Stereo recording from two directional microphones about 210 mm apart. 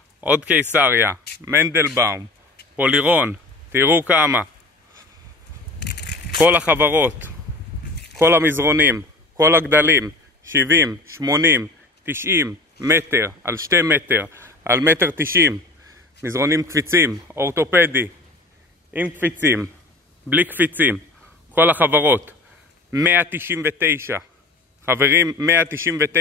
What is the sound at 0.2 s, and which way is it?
A man's voice, 5° right (ahead or behind).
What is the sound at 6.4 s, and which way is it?
A man's voice, 10° right (ahead or behind).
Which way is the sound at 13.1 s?
10° right (ahead or behind).